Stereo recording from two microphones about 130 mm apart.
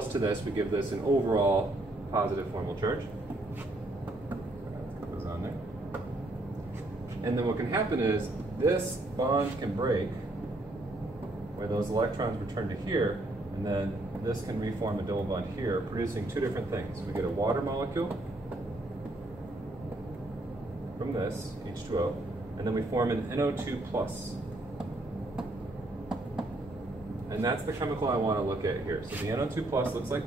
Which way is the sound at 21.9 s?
30° right (ahead or behind).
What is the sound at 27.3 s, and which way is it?
A man's voice, 30° right (ahead or behind).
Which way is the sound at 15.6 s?
25° right (ahead or behind).